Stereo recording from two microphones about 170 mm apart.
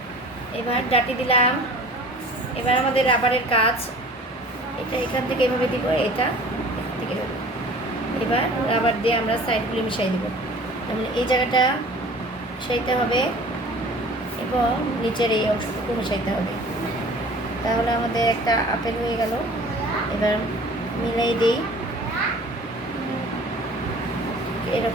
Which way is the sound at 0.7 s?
35° left (ahead or behind).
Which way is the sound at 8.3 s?
30° left (ahead or behind).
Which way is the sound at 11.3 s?
25° left (ahead or behind).